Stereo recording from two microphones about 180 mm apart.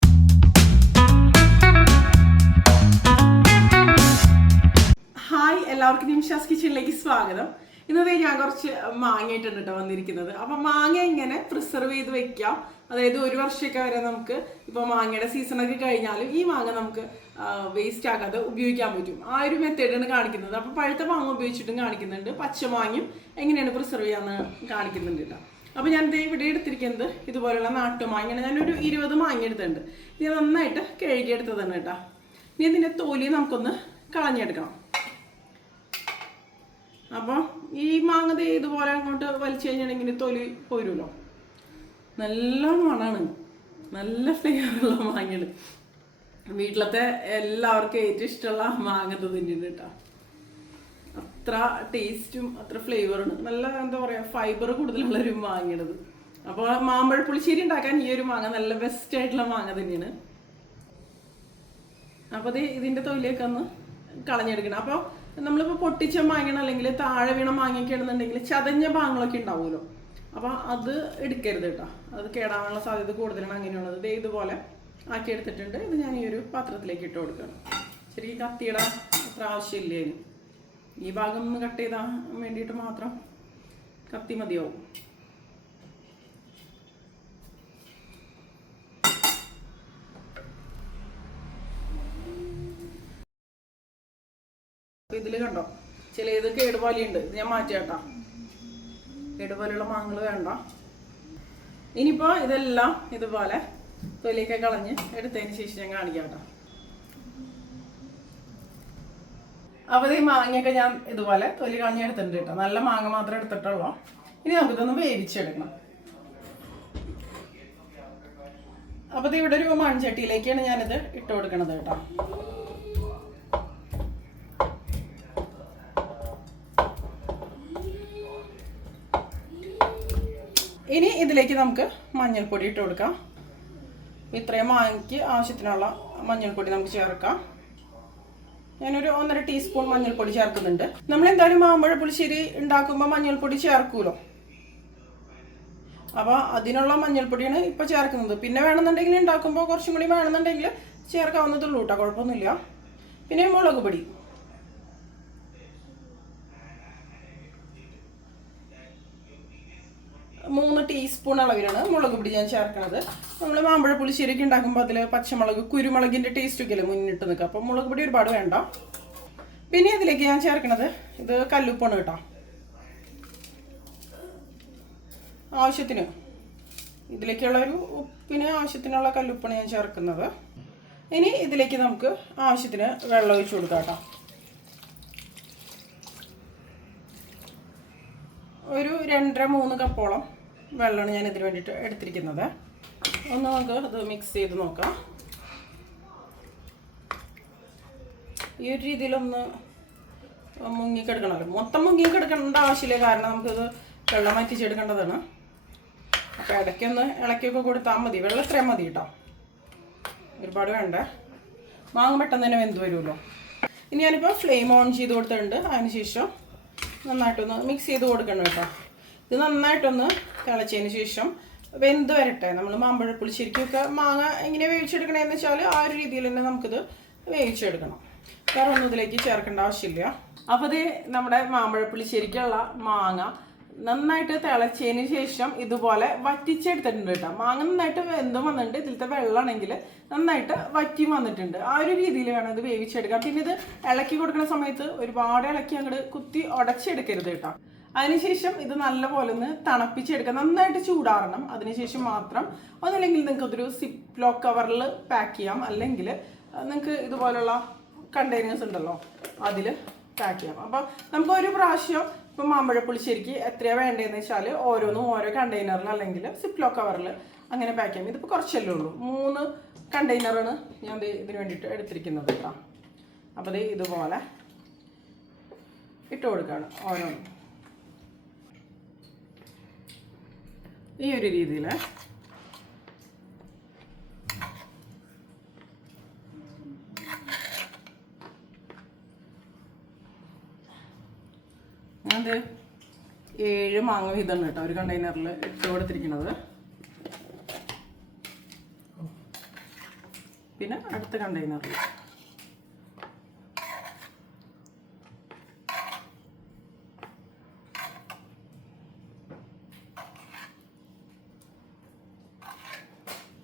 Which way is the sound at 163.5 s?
50° right (ahead or behind).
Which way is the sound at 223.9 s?
50° right (ahead or behind).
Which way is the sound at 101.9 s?
5° right (ahead or behind).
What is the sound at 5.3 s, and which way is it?
A woman's voice, centre (ahead or behind).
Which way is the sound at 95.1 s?
Centre (ahead or behind).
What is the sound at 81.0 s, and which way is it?
A woman's voice, 5° right (ahead or behind).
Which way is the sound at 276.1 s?
5° right (ahead or behind).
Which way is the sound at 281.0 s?
10° right (ahead or behind).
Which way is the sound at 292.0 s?
10° right (ahead or behind).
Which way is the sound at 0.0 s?
Centre (ahead or behind).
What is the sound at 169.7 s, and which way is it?
A woman's voice, 60° right (ahead or behind).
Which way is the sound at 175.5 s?
55° right (ahead or behind).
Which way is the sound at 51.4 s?
5° right (ahead or behind).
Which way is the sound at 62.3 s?
Centre (ahead or behind).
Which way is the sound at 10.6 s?
Centre (ahead or behind).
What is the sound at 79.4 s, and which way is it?
Speech, 5° right (ahead or behind).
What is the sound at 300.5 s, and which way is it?
A woman's voice, 10° right (ahead or behind).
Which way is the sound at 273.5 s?
5° right (ahead or behind).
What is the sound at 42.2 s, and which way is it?
A woman's voice, centre (ahead or behind).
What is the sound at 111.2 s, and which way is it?
A woman's voice, 5° right (ahead or behind).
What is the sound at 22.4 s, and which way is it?
A woman's voice, 5° right (ahead or behind).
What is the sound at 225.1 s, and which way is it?
A woman's voice, 50° right (ahead or behind).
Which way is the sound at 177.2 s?
55° right (ahead or behind).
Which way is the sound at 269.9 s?
5° right (ahead or behind).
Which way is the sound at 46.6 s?
5° right (ahead or behind).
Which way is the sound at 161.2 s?
45° right (ahead or behind).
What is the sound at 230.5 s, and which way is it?
A woman's voice, 5° right (ahead or behind).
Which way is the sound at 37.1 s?
Centre (ahead or behind).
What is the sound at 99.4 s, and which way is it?
Speech, 5° right (ahead or behind).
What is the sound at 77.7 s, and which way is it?
Dishes, 10° right (ahead or behind).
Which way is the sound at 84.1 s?
5° right (ahead or behind).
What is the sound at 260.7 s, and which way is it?
A woman's voice, 5° right (ahead or behind).